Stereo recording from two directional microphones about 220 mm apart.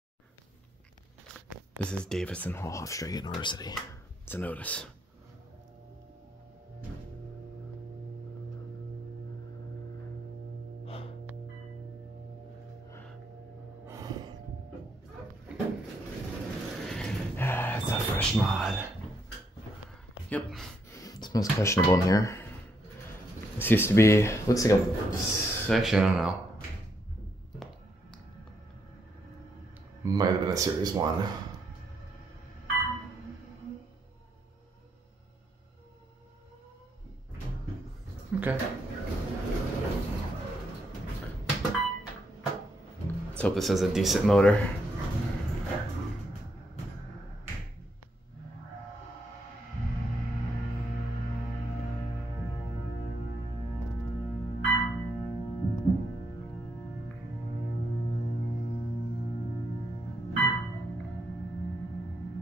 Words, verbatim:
This is Davison Hall of Strait University. It's a notice. It's a fresh mod. Yep. It smells questionable in here. This used to be, looks like a section, I don't know. Might have been a series one. Okay. Let's hope this has a decent motor.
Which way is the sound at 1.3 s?
5° left (ahead or behind).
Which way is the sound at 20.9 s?
15° left (ahead or behind).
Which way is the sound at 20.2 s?
5° left (ahead or behind).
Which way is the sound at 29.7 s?
15° right (ahead or behind).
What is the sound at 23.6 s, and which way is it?
Speech, 10° left (ahead or behind).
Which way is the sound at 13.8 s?
15° right (ahead or behind).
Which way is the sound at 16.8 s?
5° left (ahead or behind).